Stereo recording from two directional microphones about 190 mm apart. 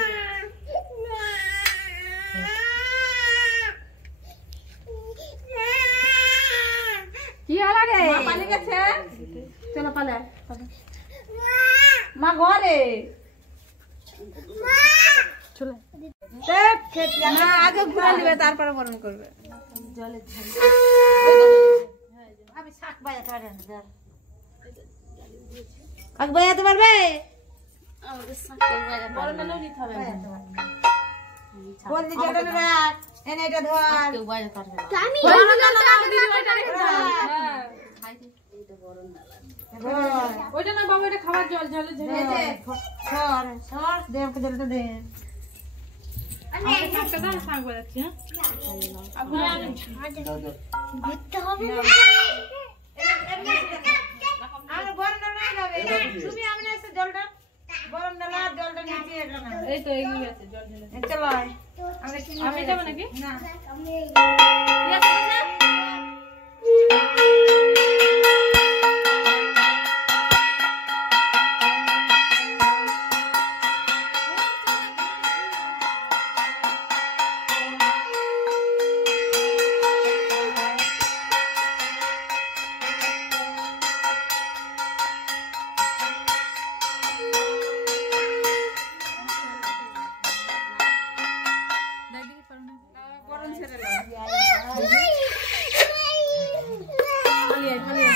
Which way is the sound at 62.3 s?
35° right (ahead or behind).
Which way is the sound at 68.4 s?
5° right (ahead or behind).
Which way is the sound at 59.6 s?
45° right (ahead or behind).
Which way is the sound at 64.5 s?
10° left (ahead or behind).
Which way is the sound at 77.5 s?
Centre (ahead or behind).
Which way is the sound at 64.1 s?
Centre (ahead or behind).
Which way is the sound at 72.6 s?
15° left (ahead or behind).